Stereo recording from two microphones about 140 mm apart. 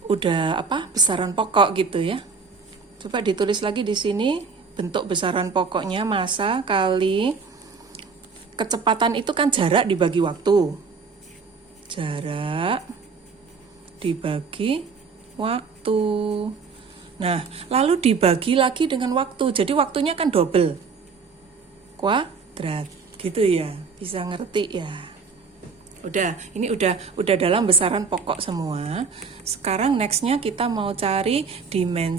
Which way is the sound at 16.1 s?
40° right (ahead or behind).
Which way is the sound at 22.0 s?
35° right (ahead or behind).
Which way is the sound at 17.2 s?
45° right (ahead or behind).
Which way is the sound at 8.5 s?
30° right (ahead or behind).